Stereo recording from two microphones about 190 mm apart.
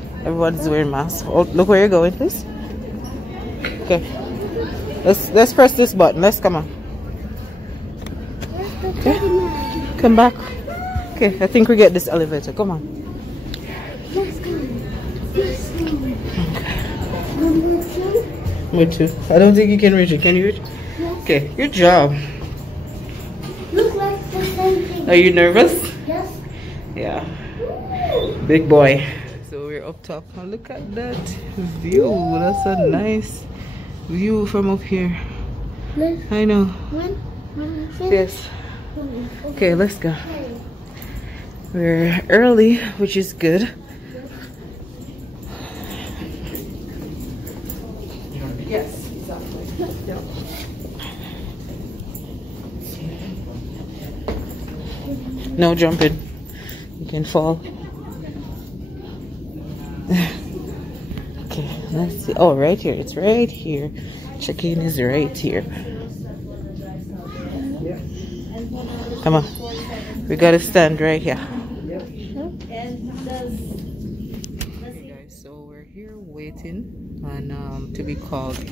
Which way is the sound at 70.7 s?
5° right (ahead or behind).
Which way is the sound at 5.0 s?
25° left (ahead or behind).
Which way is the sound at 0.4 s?
15° left (ahead or behind).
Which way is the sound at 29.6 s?
5° left (ahead or behind).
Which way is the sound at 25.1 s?
10° right (ahead or behind).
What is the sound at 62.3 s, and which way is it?
A woman's voice, 15° left (ahead or behind).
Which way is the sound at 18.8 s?
45° left (ahead or behind).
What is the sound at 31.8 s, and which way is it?
Speech, 15° right (ahead or behind).